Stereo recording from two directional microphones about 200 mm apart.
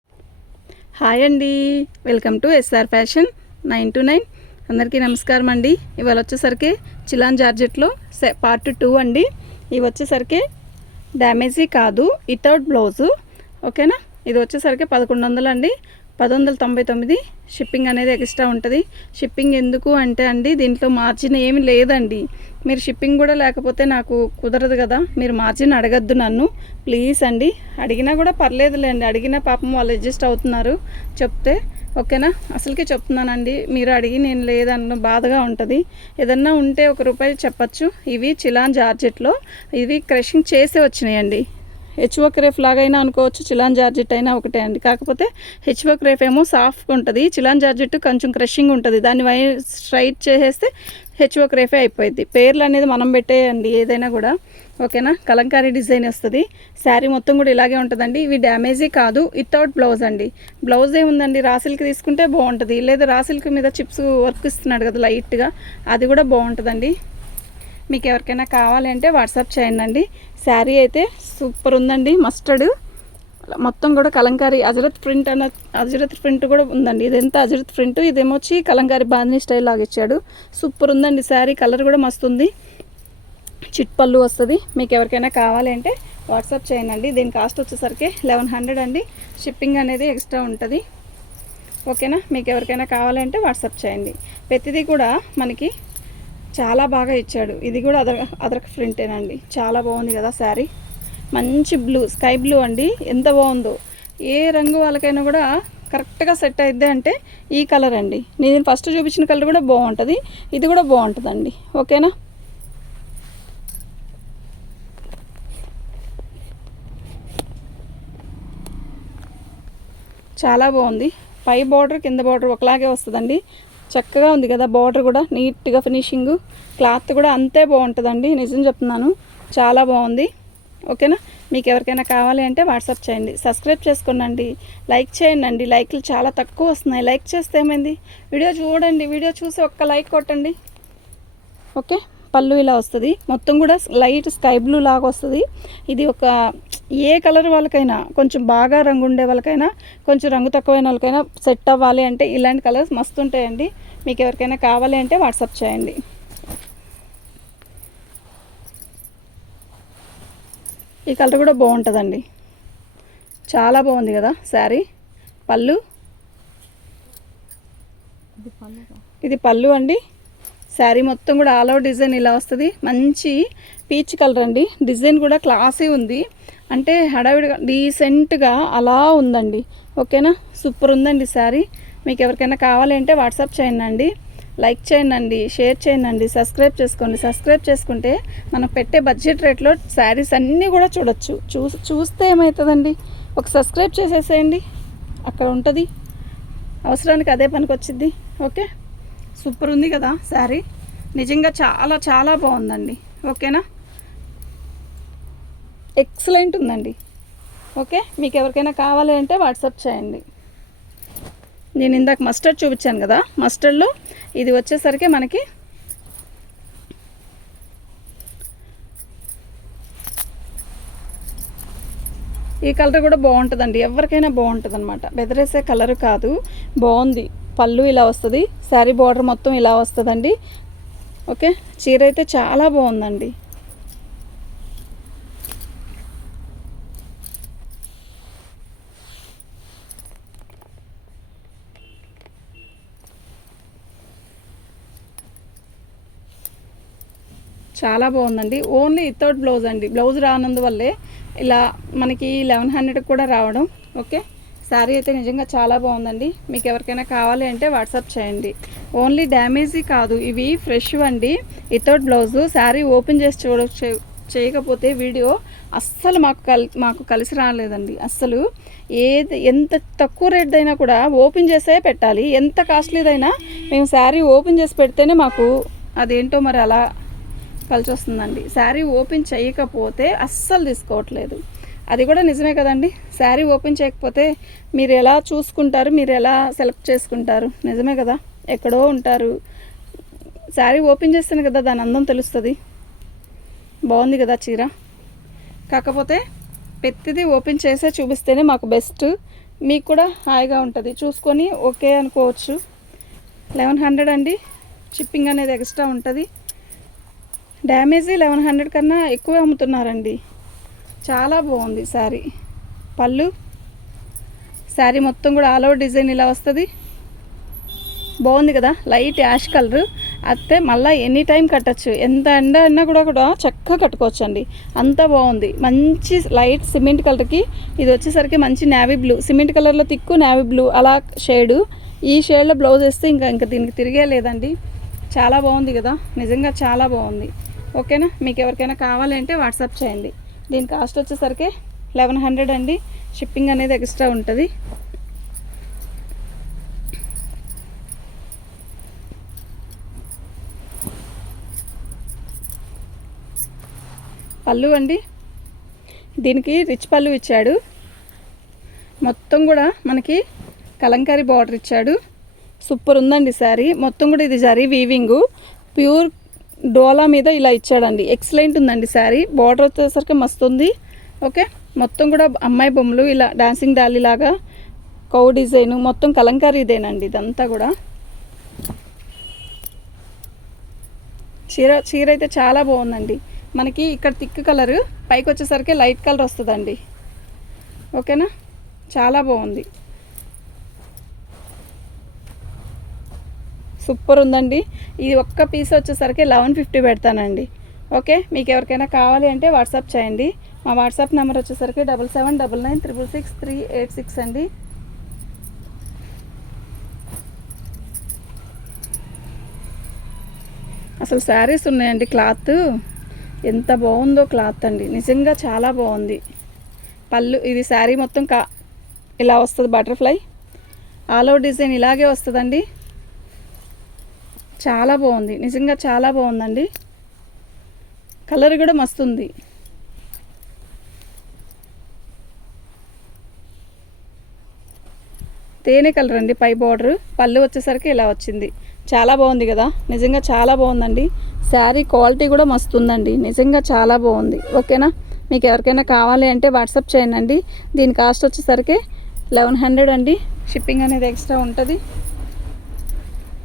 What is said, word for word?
Hi అండి, welcome to SR fashion nine to nine. అందరికీ నమస్కారం అండి. ఇవాళ వచ్చేసరికి చిలాన్ జార్జెట్లో పార్ట్ టూ అండి. ఇవి వచ్చేసరికి డ్యామేజీ కాదు, వితౌట్ బ్లౌజు, ఓకేనా. ఇది వచ్చేసరికి పదకొండు వందలు అండి, పది వందల తొంభై తొమ్మిది షిప్పింగ్ అనేది ఎక్స్ట్రా ఉంటుంది. షిప్పింగ్ ఎందుకు అంటే అండి, దీంట్లో మార్జిన్ ఏమి లేదండి. మీరు షిప్పింగ్ కూడా లేకపోతే నాకు కుదరదు కదా. మీరు మార్జిన్ అడగద్దు నన్ను ప్లీజ్ అండి. అడిగినా కూడా పర్లేదులేండి, అడిగినా పాపం వాళ్ళు అడ్జస్ట్ అవుతున్నారు చెప్తే, ఓకేనా. అసలుకే చెప్తున్నానండి, మీరు అడిగి నేను లేదన్న బాధగా ఉంటుంది. ఏదన్నా ఉంటే ఒక రూపాయి చెప్పచ్చు. ఇవి చిలాన్ జార్జెట్లో ఇవి క్రషింగ్ చేసే వచ్చినాయండి. హెచ్వర్క్ రేఫ్ లాగైనా అనుకోవచ్చు, చిలాన్ జార్జెట్ అయినా ఒకటే అండి. కాకపోతే హెచ్వర్క్ రేఫ్ ఏమో సాఫ్ట్గా ఉంటుంది, చిలాన్ జార్జెట్ కొంచెం క్రషింగ్ ఉంటుంది. దాన్ని వై స్ట్రైట్ చేసేస్తే హెచ్వర్క్ రేఫే అయిపోయింది. పేర్లు అనేది మనం పెట్టేయండి ఏదైనా కూడా, ఓకేనా. కలంకారీ డిజైన్ వస్తుంది. శారీ మొత్తం కూడా ఇలాగే ఉంటుందండి. ఇవి డ్యామేజీ కాదు, వితౌట్ బ్లౌజ్ అండి. బ్లౌజ్ ఏముందండి, రాసిల్కి తీసుకుంటే బాగుంటుంది, లేదా రాసిల్క్ మీద చిప్స్ వర్క్ ఇస్తున్నాడు కదా లైట్గా, అది కూడా బాగుంటుందండి. మీకు ఎవరికైనా కావాలంటే వాట్సాప్ చేయండి అండి. శారీ అయితే సూపర్ ఉందండి, మస్టర్డ్ మొత్తం కూడా కలంకారీ అజరత్ ప్రింట్ అన్న అజరత్ ప్రింట్ కూడా ఉందండి. ఇదంతా అజరత్ ప్రింట్, ఇదేమో వచ్చి కలంకారీ బాందిని స్టైల్ లాగా ఇచ్చాడు. సూపర్ ఉందండి శారీ, కలర్ కూడా మస్తు ఉంది. చిట్ పళ్ళు వస్తుంది. మీకు ఎవరికైనా కావాలి అంటే వాట్సాప్ చేయండి. దీని కాస్ట్ వచ్చేసరికి లెవెన్ హండ్రెడ్ అండి. షిప్పింగ్ అనేది ఎక్స్ట్రా ఉంటుంది, ఓకేనా. మీకు ఎవరికైనా కావాలంటే వాట్సాప్ చేయండి. ప్రతిదీ కూడా మనకి చాలా బాగా ఇచ్చాడు. ఇది కూడా అదర్ అదరక ప్రింటేనండి. చాలా బాగుంది కదా శారీ. మంచి బ్లూ, స్కై బ్లూ అండి, ఎంత బాగుందో. ఏ రంగు వాళ్ళకైనా కూడా కరెక్ట్గా సెట్ అయిద్ది అంటే ఈ కలర్ అండి. నేను ఫస్ట్ చూపించిన కలర్ కూడా బాగుంటుంది, ఇది కూడా బాగుంటుందండి, ఓకేనా. చాలా బాగుంది. పై బార్డర్ కింద బార్డర్ ఒకలాగే వస్తుందండి. చక్కగా ఉంది కదా, బార్డర్ కూడా నీట్గా ఫినిషింగ్, క్లాత్ కూడా అంతే బాగుంటుందండి. నిజం చెప్తున్నాను, చాలా బాగుంది, ఓకేనా. మీకు ఎవరికైనా కావాలి అంటే వాట్సాప్ చేయండి. సబ్స్క్రైబ్ చేసుకోండి, లైక్ చేయండి. లైక్లు చాలా తక్కువ వస్తున్నాయి. లైక్ చేస్తే ఏమైంది, వీడియో చూడండి, వీడియో చూసి ఒక్క లైక్ కొట్టండి, ఓకే. పళ్ళు ఇలా వస్తుంది, మొత్తం కూడా లైట్ స్కై బ్లూ లాగా వస్తుంది. ఇది ఒక ఏ కలర్ వాళ్ళకైనా, కొంచెం బాగా రంగు ఉండే వాళ్ళకైనా, కొంచెం రంగు తక్కువైన వాళ్ళకైనా సెట్ అవ్వాలి అంటే ఇలాంటి కలర్స్ మస్తు ఉంటాయండి. మీకు ఎవరికైనా కావాలి అంటే వాట్సాప్ చేయండి. ఈ కలర్ కూడా బాగుంటుందండి, చాలా బాగుంది కదా శారీ. పళ్ళు, ఇది పళ్ళు అండి. శారీ మొత్తం కూడా ఆల్ ఓవర్ డిజైన్ ఇలా వస్తుంది. మంచి పీచ్ కలర్ అండి. డిజైన్ కూడా క్లాసీ ఉంది, అంటే హడావిడిగా డీసెంట్గా అలా ఉందండి, ఓకేనా. సూపర్ ఉందండి శారీ. మీకు ఎవరికైనా కావాలి అంటే వాట్సాప్ చేయండి, లైక్ చేయండి, షేర్ చేయండి, సబ్స్క్రైబ్ చేసుకోండి. సబ్స్క్రైబ్ చేసుకుంటే మనం పెట్టే బడ్జెట్ రేట్లో శారీస్ అన్నీ కూడా చూడొచ్చు. చూ చూస్తే ఏమవుతుందండి, ఒక సబ్స్క్రైబ్ చేసేసేయండి, అక్కడ ఉంటుంది, అవసరానికి అదే పనికి వచ్చింది, ఓకే. సూపర్ ఉంది కదా శారీ, నిజంగా చాలా చాలా బాగుందండి, ఓకేనా. ఎక్సలెంట్ ఉందండి, ఓకే. మీకు ఎవరికైనా కావాలి అంటే వాట్సాప్ చేయండి. నేను ఇందాక మస్టర్డ్ చూపించాను కదా, మస్టర్డ్లో ఇది వచ్చేసరికి మనకి ఈ కలర్ కూడా బాగుంటుందండి, ఎవరికైనా బాగుంటుంది అనమాట. బెదరేసే కలర్ కాదు, బాగుంది. పళ్ళు ఇలా వస్తుంది, శారీ బార్డర్ మొత్తం ఇలా వస్తుందండి, ఓకే. చీర అయితే చాలా బాగుందండి. చాలా బాగుందండి. ఓన్లీ వితౌట్ బ్లౌజ్ అండి. బ్లౌజ్ రానందువల్లే ఇలా మనకి లెవెన్ హండ్రెడ్కి కూడా రావడం. ఓకే, శారీ అయితే నిజంగా చాలా బాగుందండి. మీకు ఎవరికైనా కావాలి అంటే వాట్సాప్ చేయండి. ఓన్లీ డ్యామేజీ కాదు, ఇవి ఫ్రెష్ అండి. Without blouse. శారీ ఓపెన్ చేసి చూడ చేయకపోతే వీడియో అస్సలు మాకు కల్ మాకు కలిసి రాలేదండి. అస్సలు ఏది ఎంత తక్కువ రేట్ అయినా కూడా ఓపెన్ చేసే పెట్టాలి. ఎంత కాస్ట్లీదైనా మేము శారీ ఓపెన్ చేసి పెడితేనే మాకు అదేంటో మరి అలా కలిసి వస్తుందండి. శారీ ఓపెన్ చేయకపోతే అస్సలు తీసుకోవట్లేదు. అది కూడా నిజమే కదండి. శారీ ఓపెన్ చేయకపోతే మీరు ఎలా చూసుకుంటారు, మీరు ఎలా సెలెక్ట్ చేసుకుంటారు? నిజమే కదా, ఎక్కడో ఉంటారు. శారీ ఓపెన్ చేస్తేనే కదా దాని అందం తెలుస్తుంది. బాగుంది కదా చీర. కాకపోతే ప్రతిదీ ఓపెన్ చేసే చూపిస్తేనే మాకు బెస్ట్. మీకు కూడా హాయిగా ఉంటుంది, చూసుకొని ఓకే అనుకోవచ్చు. లెవెన్ హండ్రెడ్ అండి. షిప్పింగ్ అనేది ఎక్స్ట్రా ఉంటుంది. డ్యామేజీ లెవెన్ హండ్రెడ్ కన్నా ఎక్కువ అమ్ముతున్నారండి. చాలా బాగుంది శారీ. పళ్ళు, శారీ మొత్తం కూడా ఆల్ ఓవర్ డిజైన్ ఇలా వస్తుంది. బాగుంది కదా, లైట్ యాష్ కలర్. అయితే మళ్ళీ ఎనీ టైం కట్టచ్చు. ఎంత ఎండ అన్నా కూడా కూడా చక్కగా కట్టుకోవచ్చు అండి. అంత బాగుంది. మంచి లైట్ సిమెంట్ కలర్కి ఇది వచ్చేసరికి మంచి నేవీ బ్లూ. సిమెంట్ కలర్లో తిక్కు నేవీ బ్లూ అలా షేడు. ఈ షేడ్లో బ్లౌజ్ వేస్తే ఇంకా ఇంకా దీనికి తిరిగే లేదండి. చాలా బాగుంది కదా, నిజంగా చాలా బాగుంది. ఓకేనా, మీకు ఎవరికైనా కావాలంటే వాట్సాప్ చేయండి. దీని కాస్ట్ వచ్చేసరికి లెవెన్ హండ్రెడ్ అండి. షిప్పింగ్ అనేది ఎక్స్ట్రా ఉంటుంది. పళ్ళు అండి, దీనికి రిచ్ పళ్ళు ఇచ్చాడు. మొత్తం కూడా మనకి కలంకారీ బార్డర్ ఇచ్చాడు. సూపర్ ఉందండి శారీ. మొత్తం కూడా ఇది జరీ వీవింగు, ప్యూర్ డోలా మీద ఇలా ఇచ్చాడండి. ఎక్సలెంట్ ఉందండి శారీ. బార్డర్ వచ్చేసరికి మస్తు ఉంది. ఓకే, మొత్తం కూడా అమ్మాయి బొమ్మలు ఇలా డాన్సింగ్ డాలీ లాగా కౌ డిజైన్ మొత్తం కలంకారీ ఇదేనండి. ఇదంతా కూడా చీర చీర అయితే చాలా బాగుందండి. మనకి ఇక్కడ థిక్ కలరు, పైకి వచ్చేసరికి లైట్ కలర్ వస్తుందండి. ఓకేనా, చాలా బాగుంది. సూపర్ ఉందండి. ఇది ఒక్క పీస్ వచ్చేసరికి లెవెన్ ఫిఫ్టీ పెడతానండి. ఓకే, మీకు ఎవరికైనా కావాలి అంటే వాట్సాప్ చేయండి. మా వాట్సాప్ నెంబర్ వచ్చేసరికి double seven double nine triple six three eight six అండి. అసలు శారీస్ ఉన్నాయండి. క్లాత్ ఎంత బాగుందో క్లాత్ అండి, నిజంగా చాలా బాగుంది. పళ్ళు, ఇది శారీ మొత్తం కా ఇలా వస్తుంది. బటర్ఫ్లై ఆల్ ఓవర్ డిజైన్ ఇలాగే వస్తుందండి. చాలా బాగుంది, నిజంగా చాలా బాగుందండి. కలర్ కూడా మస్తు ఉంది. తేనె కలర్ అండి పై బార్డర్. పళ్ళు వచ్చేసరికి ఇలా వచ్చింది. చాలా బాగుంది కదా, నిజంగా చాలా బాగుందండి. శారీ క్వాలిటీ కూడా మస్తు ఉందండి, నిజంగా చాలా బాగుంది. ఓకేనా, మీకు ఎవరికైనా కావాలి అంటే వాట్సాప్ చేయండి. దీని కాస్ట్ వచ్చేసరికి లెవెన్ హండ్రెడ్ అండి. షిప్పింగ్ అనేది ఎక్స్ట్రా ఉంటుంది.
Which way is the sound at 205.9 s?
25° left (ahead or behind).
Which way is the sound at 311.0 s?
45° left (ahead or behind).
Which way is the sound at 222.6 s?
45° left (ahead or behind).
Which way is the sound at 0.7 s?
35° left (ahead or behind).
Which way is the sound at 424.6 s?
45° left (ahead or behind).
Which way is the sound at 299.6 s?
45° left (ahead or behind).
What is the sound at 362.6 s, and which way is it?
Speech, 25° left (ahead or behind).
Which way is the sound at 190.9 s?
30° left (ahead or behind).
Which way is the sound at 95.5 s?
40° left (ahead or behind).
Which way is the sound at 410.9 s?
40° left (ahead or behind).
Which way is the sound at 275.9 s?
45° left (ahead or behind).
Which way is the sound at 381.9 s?
35° left (ahead or behind).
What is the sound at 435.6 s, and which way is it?
Speech, 45° left (ahead or behind).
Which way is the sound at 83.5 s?
35° left (ahead or behind).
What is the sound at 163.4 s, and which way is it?
Speech, 40° left (ahead or behind).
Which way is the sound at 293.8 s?
40° left (ahead or behind).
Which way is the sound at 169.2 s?
35° left (ahead or behind).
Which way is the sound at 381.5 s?
35° left (ahead or behind).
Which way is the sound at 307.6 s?
40° left (ahead or behind).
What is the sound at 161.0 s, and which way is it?
Speech, 40° left (ahead or behind).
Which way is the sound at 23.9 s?
45° left (ahead or behind).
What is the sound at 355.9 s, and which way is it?
A woman's voice, 30° left (ahead or behind).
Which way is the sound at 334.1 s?
45° left (ahead or behind).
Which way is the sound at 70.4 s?
30° left (ahead or behind).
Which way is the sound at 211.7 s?
40° left (ahead or behind).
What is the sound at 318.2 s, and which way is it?
Speech, 40° left (ahead or behind).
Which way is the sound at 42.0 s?
30° left (ahead or behind).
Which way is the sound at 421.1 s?
45° left (ahead or behind).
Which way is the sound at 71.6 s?
30° left (ahead or behind).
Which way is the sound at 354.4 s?
45° left (ahead or behind).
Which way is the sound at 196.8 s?
45° left (ahead or behind).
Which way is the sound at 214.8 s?
40° left (ahead or behind).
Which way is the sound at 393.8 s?
30° left (ahead or behind).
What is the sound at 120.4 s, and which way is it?
Speech, 45° left (ahead or behind).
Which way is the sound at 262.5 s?
45° left (ahead or behind).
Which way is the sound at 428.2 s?
40° left (ahead or behind).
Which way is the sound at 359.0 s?
45° left (ahead or behind).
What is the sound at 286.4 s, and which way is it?
Speech, 40° left (ahead or behind).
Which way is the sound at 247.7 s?
40° left (ahead or behind).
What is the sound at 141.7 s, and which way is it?
A woman's voice, 20° left (ahead or behind).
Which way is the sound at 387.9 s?
45° left (ahead or behind).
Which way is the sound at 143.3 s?
30° left (ahead or behind).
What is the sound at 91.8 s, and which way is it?
Speech, 40° left (ahead or behind).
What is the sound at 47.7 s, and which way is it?
Speech, 40° left (ahead or behind).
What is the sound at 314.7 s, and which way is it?
A woman's voice, 45° left (ahead or behind).